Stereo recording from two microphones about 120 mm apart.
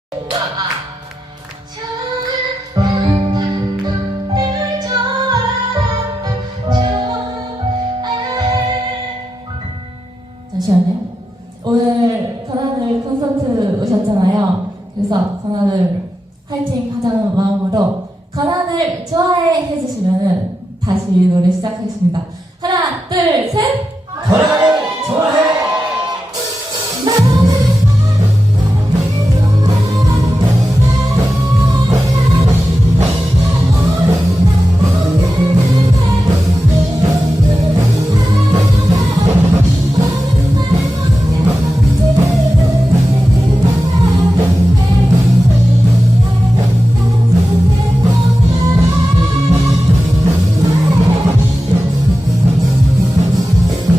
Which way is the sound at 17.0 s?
30° right (ahead or behind).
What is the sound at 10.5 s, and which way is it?
Music, 35° right (ahead or behind).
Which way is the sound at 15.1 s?
35° right (ahead or behind).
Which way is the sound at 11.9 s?
30° right (ahead or behind).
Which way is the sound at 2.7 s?
30° right (ahead or behind).